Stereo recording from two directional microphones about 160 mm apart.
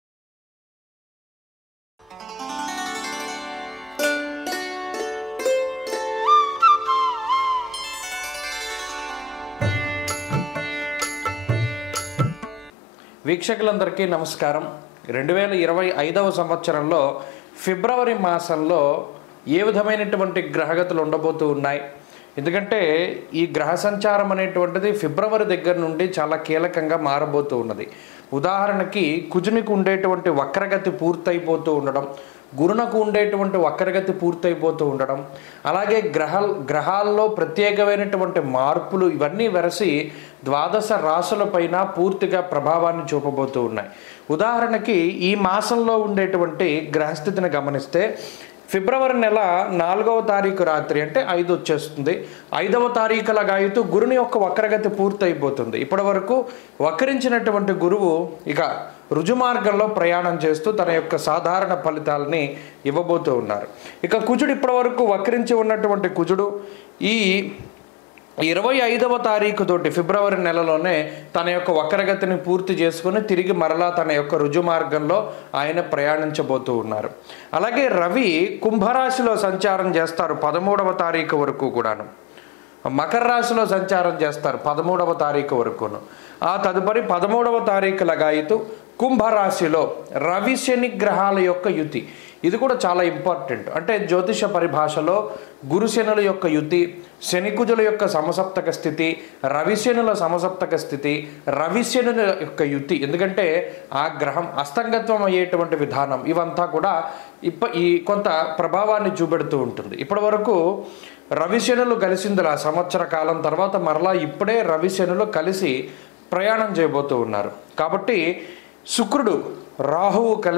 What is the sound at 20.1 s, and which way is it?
Speech, 10° left (ahead or behind).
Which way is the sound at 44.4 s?
15° left (ahead or behind).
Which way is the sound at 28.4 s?
10° left (ahead or behind).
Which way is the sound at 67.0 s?
10° left (ahead or behind).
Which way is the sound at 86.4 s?
10° left (ahead or behind).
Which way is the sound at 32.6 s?
10° left (ahead or behind).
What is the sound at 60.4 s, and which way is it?
Speech, 5° left (ahead or behind).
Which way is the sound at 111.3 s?
15° left (ahead or behind).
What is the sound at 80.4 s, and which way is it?
A man's voice, 15° left (ahead or behind).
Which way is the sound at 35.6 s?
10° left (ahead or behind).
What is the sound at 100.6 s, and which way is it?
Speech, 10° left (ahead or behind).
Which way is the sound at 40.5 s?
10° left (ahead or behind).